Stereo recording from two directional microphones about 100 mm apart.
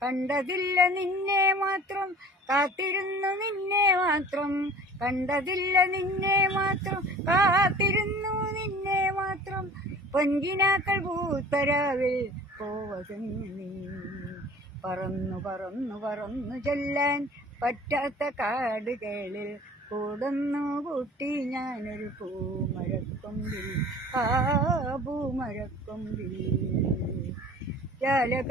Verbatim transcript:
കണ്ടതില്ല നിന്നെ മാത്രം കാത്തിരുന്നു നിന്നെ മാത്രം കണ്ടതില്ല നിന്നെ മാത്രം കാത്തിരുന്നു നിന്നെ മാത്രം പൊൻകിനാക്കൾ പൂത്തരാവിൽ പോവതെന്ന് നീ പറന്നു പറന്നു പറന്നു ചെല്ലാൻ പറ്റാത്ത കാടുകളിൽ കൂടുന്നു കൂട്ടി ഞാനൊരു പൂമരക്കൊമ്പിൽ ആ പൂമരക്കൊമ്പിൽ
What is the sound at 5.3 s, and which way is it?
Female singing, 35° right (ahead or behind).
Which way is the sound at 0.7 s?
35° right (ahead or behind).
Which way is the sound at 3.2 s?
40° right (ahead or behind).